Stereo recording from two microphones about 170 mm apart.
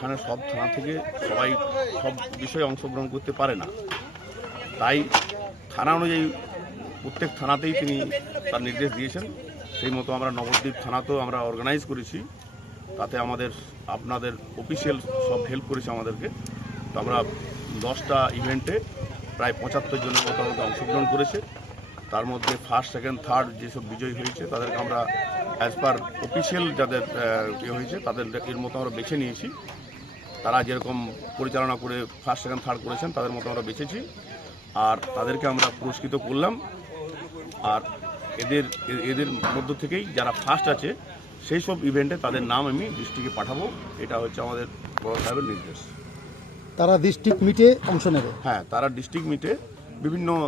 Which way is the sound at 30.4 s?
10° right (ahead or behind).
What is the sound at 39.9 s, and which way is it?
A man's voice, centre (ahead or behind).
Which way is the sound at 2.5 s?
5° left (ahead or behind).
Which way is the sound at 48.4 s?
5° right (ahead or behind).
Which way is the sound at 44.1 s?
Centre (ahead or behind).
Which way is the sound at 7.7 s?
65° left (ahead or behind).